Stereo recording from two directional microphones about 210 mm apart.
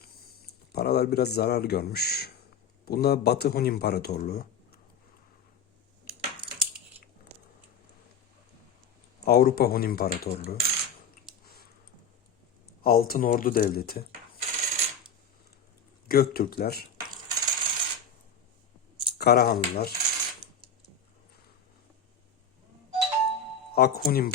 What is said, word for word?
Paralar biraz zarar görmüş. Bunda Batı Hun İmparatorluğu. Avrupa Hun İmparatorluğu. Altın Ordu Devleti. Göktürkler. Karahanlılar. Ak Hun İmparatorluğu.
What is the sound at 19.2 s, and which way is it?
Speech, 45° left (ahead or behind).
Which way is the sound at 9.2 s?
45° left (ahead or behind).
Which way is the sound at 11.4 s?
45° left (ahead or behind).